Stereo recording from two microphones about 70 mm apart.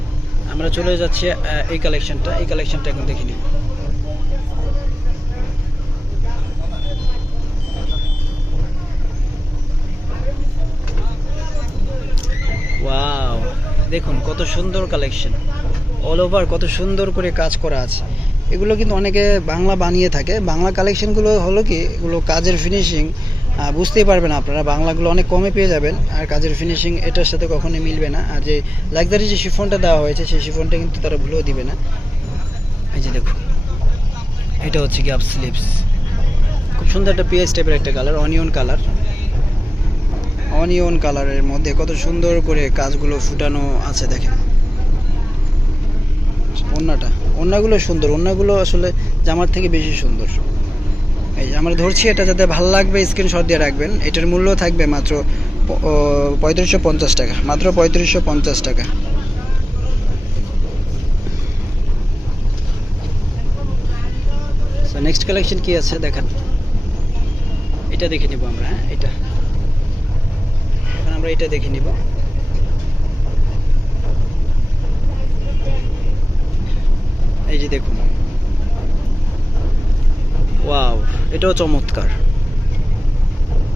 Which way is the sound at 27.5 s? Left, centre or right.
Centre.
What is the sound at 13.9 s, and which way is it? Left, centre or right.
Speech, centre.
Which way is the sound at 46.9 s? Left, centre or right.
Right.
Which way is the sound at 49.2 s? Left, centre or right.
Right.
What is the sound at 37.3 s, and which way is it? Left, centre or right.
Speech, right.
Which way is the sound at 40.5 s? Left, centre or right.
Centre.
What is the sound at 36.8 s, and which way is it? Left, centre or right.
Speech, right.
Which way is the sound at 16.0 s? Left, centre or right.
Right.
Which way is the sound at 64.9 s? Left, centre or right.
Right.